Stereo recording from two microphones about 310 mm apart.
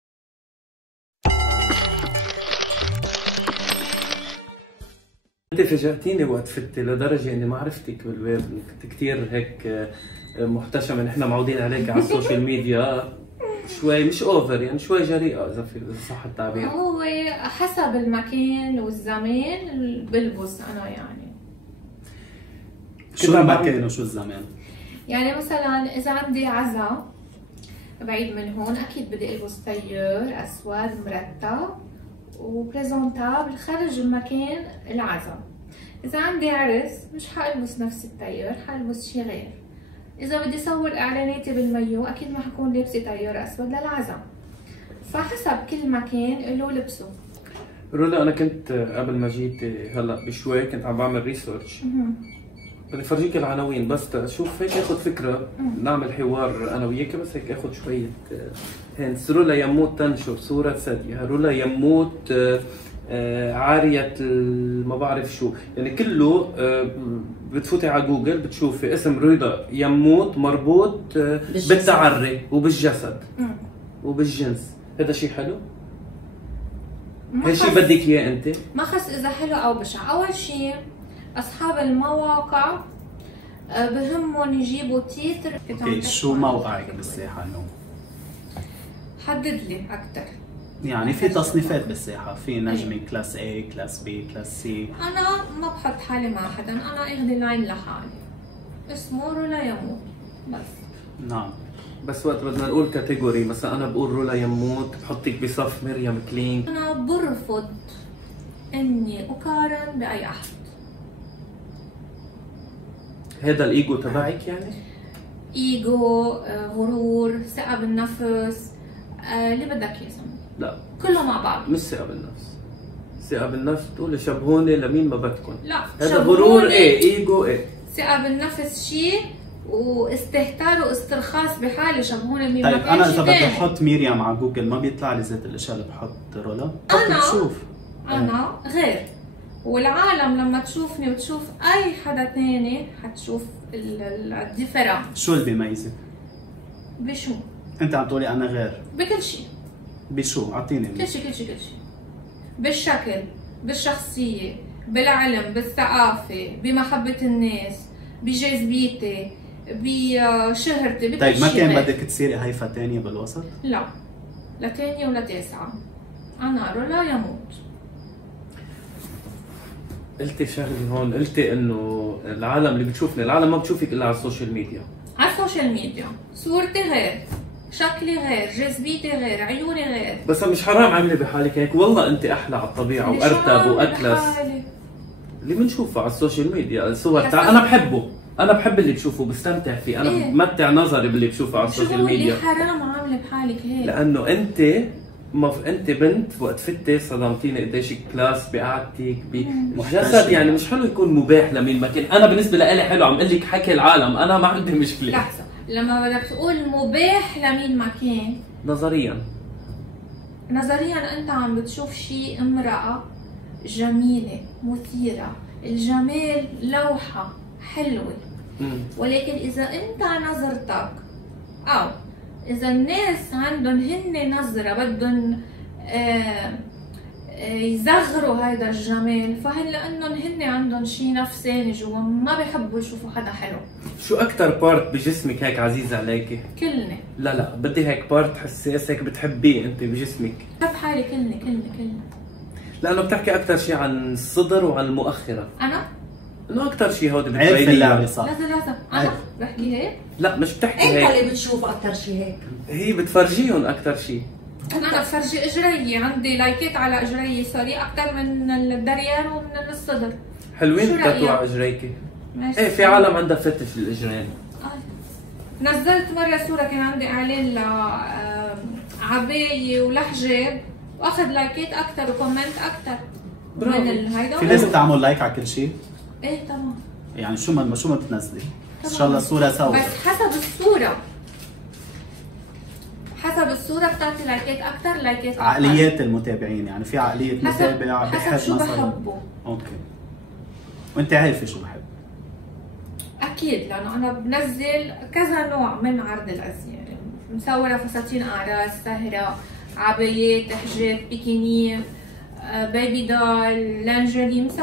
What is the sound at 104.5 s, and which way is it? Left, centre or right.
Speech, centre.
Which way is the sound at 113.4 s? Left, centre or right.
Centre.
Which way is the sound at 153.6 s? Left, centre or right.
Left.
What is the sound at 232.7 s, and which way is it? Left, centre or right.
A woman's voice, left.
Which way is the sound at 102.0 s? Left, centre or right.
Centre.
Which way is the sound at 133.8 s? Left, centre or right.
Centre.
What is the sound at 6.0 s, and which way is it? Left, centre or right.
A man's voice, centre.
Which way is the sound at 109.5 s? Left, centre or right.
Left.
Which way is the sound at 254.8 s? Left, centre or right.
Left.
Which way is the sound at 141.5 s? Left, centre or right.
Left.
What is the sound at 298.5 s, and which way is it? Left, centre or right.
A woman's voice, left.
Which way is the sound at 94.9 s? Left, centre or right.
Left.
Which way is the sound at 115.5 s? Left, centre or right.
Left.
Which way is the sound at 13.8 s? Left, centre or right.
Centre.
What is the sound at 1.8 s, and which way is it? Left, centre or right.
Music, centre.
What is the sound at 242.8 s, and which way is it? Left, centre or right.
Speech, centre.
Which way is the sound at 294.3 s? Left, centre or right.
Left.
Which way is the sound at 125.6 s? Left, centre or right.
Left.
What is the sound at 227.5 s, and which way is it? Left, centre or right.
A woman's voice, left.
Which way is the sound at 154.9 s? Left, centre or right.
Left.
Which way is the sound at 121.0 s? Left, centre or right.
Left.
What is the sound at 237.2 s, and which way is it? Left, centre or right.
Speech, centre.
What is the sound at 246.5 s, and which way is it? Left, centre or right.
Speech, centre.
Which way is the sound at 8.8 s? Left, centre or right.
Centre.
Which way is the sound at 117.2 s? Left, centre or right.
Left.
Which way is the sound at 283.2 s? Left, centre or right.
Left.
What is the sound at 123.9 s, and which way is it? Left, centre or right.
Speech, centre.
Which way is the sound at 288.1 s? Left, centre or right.
Left.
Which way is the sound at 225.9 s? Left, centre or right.
Left.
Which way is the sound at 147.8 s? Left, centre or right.
Centre.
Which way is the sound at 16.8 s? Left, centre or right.
Left.